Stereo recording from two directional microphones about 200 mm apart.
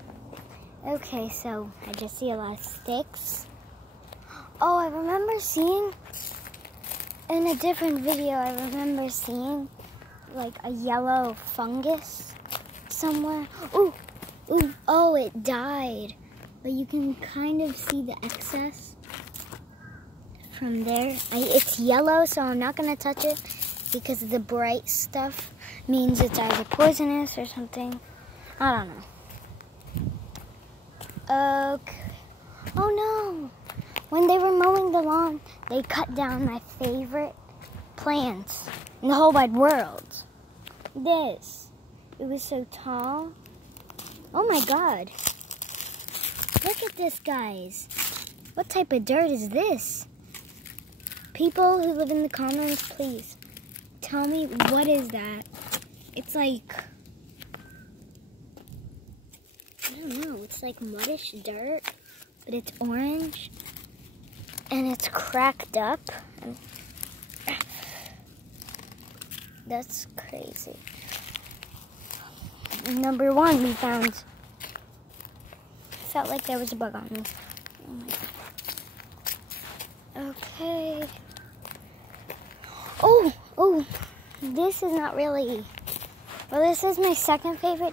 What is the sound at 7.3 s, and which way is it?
A woman's voice, 10° right (ahead or behind).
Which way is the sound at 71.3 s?
35° left (ahead or behind).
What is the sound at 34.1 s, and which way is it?
Speech, 20° right (ahead or behind).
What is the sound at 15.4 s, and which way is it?
A woman's voice, 5° right (ahead or behind).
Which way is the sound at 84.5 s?
Centre (ahead or behind).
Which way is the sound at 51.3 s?
40° right (ahead or behind).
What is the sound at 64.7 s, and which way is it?
Speech, centre (ahead or behind).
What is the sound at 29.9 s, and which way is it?
Horse, 45° left (ahead or behind).